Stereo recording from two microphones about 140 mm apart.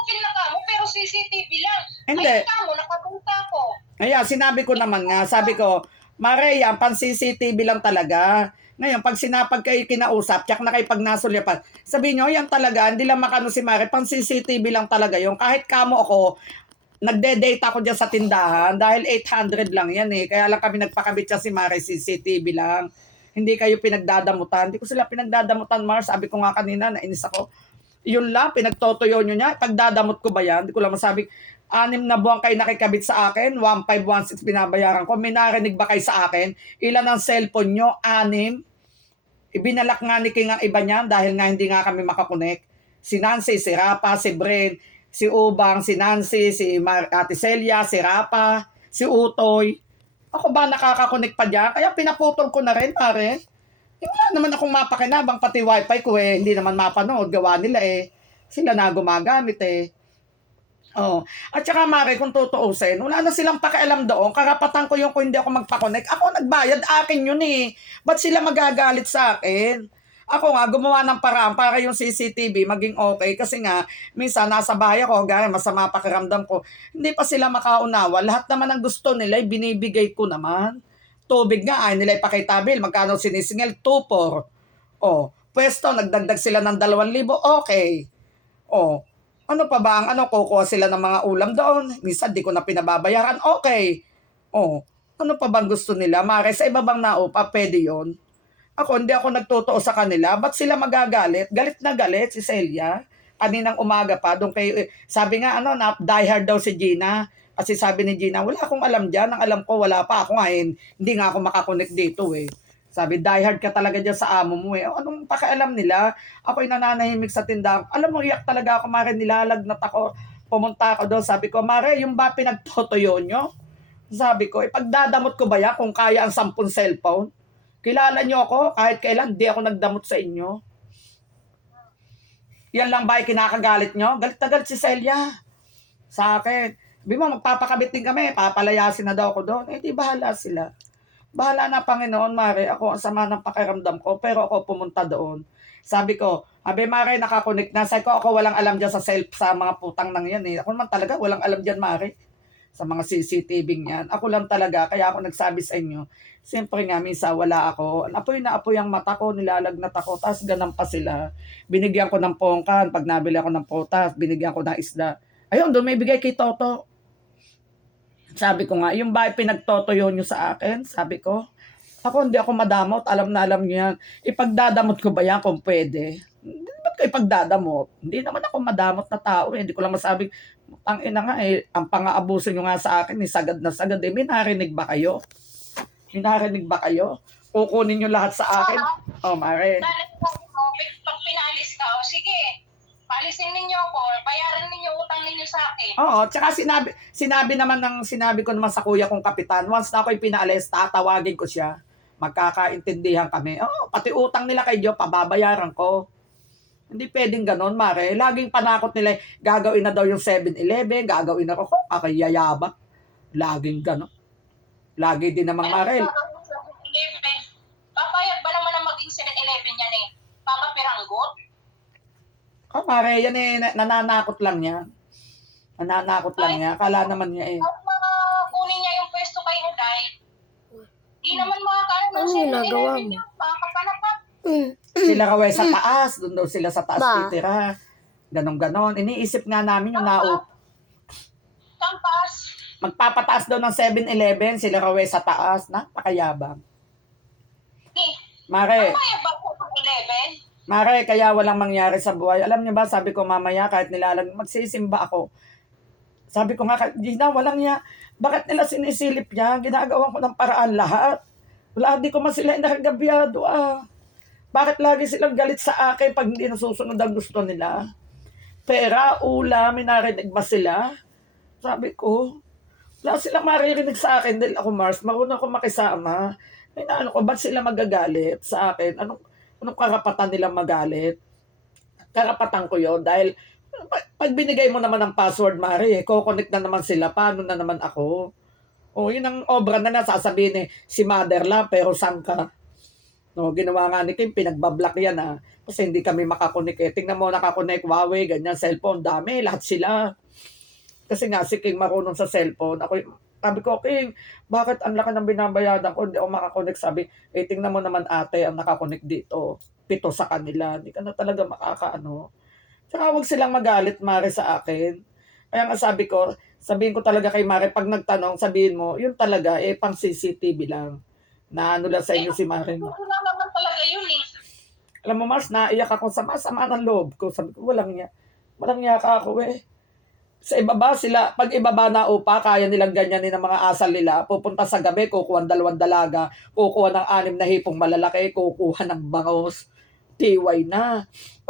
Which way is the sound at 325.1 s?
45° left (ahead or behind).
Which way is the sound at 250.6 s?
45° left (ahead or behind).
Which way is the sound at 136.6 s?
55° left (ahead or behind).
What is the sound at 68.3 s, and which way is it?
A man's voice, 65° left (ahead or behind).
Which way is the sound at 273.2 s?
45° left (ahead or behind).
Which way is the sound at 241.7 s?
35° left (ahead or behind).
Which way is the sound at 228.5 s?
35° left (ahead or behind).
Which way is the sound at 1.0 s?
50° left (ahead or behind).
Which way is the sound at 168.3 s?
35° left (ahead or behind).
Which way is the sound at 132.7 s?
50° left (ahead or behind).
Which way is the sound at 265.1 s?
60° left (ahead or behind).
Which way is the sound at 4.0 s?
65° left (ahead or behind).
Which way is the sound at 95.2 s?
65° left (ahead or behind).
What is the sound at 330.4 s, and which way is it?
Speech, 40° left (ahead or behind).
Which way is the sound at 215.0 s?
45° left (ahead or behind).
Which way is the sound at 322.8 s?
35° left (ahead or behind).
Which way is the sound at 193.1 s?
35° left (ahead or behind).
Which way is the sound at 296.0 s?
40° left (ahead or behind).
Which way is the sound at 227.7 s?
35° left (ahead or behind).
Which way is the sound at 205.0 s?
45° left (ahead or behind).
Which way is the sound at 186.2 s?
45° left (ahead or behind).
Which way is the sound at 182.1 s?
35° left (ahead or behind).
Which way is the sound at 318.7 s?
45° left (ahead or behind).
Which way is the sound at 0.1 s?
50° left (ahead or behind).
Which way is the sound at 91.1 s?
60° left (ahead or behind).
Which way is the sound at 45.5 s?
65° left (ahead or behind).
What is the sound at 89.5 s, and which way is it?
A man's voice, 60° left (ahead or behind).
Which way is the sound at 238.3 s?
40° left (ahead or behind).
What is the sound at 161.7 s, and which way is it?
Speech, 50° left (ahead or behind).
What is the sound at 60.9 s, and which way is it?
Speech, 65° left (ahead or behind).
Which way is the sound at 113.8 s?
60° left (ahead or behind).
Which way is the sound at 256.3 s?
40° left (ahead or behind).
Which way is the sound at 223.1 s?
45° left (ahead or behind).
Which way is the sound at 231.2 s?
35° left (ahead or behind).